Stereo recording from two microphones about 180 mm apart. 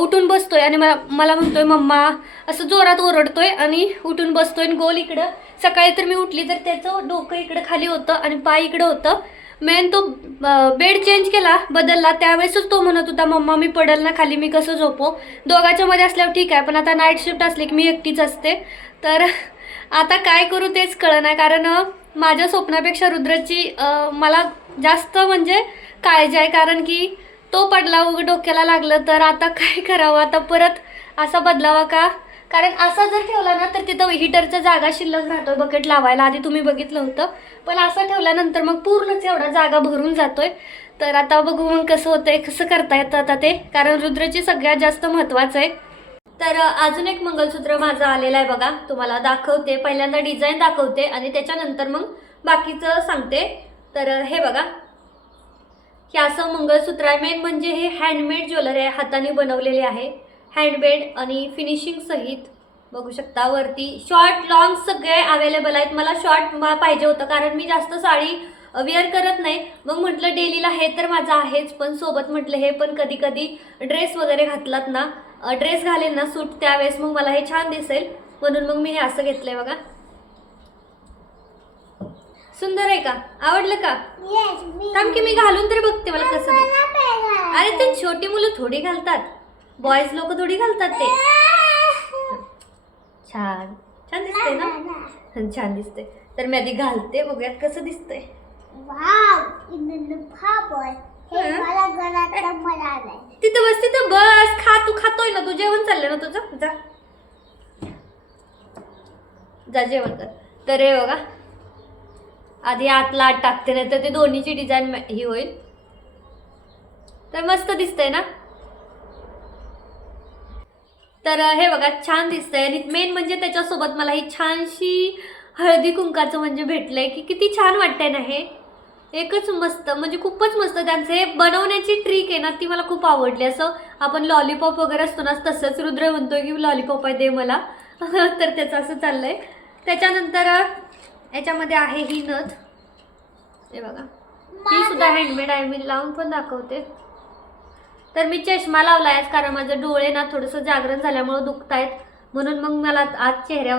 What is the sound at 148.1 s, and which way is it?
A woman's voice, centre (ahead or behind).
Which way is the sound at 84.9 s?
Centre (ahead or behind).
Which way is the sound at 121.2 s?
Centre (ahead or behind).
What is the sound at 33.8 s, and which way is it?
A woman's voice, centre (ahead or behind).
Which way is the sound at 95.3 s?
Centre (ahead or behind).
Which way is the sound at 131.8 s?
Centre (ahead or behind).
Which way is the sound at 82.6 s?
Centre (ahead or behind).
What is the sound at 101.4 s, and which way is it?
A woman's voice, centre (ahead or behind).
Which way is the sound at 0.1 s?
Centre (ahead or behind).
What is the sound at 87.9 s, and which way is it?
A woman's voice, centre (ahead or behind).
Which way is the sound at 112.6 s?
Centre (ahead or behind).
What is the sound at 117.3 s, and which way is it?
A woman's voice, centre (ahead or behind).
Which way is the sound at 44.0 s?
Centre (ahead or behind).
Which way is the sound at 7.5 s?
5° right (ahead or behind).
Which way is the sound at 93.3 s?
5° left (ahead or behind).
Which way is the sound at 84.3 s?
35° left (ahead or behind).